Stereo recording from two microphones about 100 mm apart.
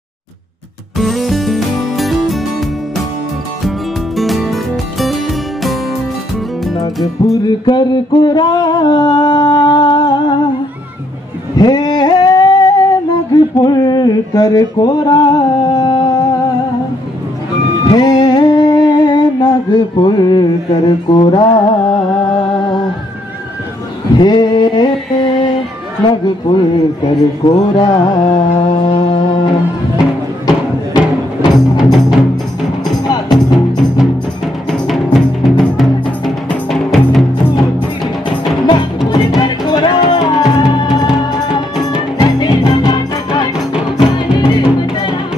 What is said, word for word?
नगपुर कर कुरा हे नगपुर कर कोरा हे नगपुर कर कोरा हे नगपुर कर कोरा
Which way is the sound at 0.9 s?
Centre (ahead or behind).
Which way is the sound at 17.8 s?
40° left (ahead or behind).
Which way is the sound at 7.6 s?
45° left (ahead or behind).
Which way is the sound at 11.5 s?
45° left (ahead or behind).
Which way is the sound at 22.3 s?
60° left (ahead or behind).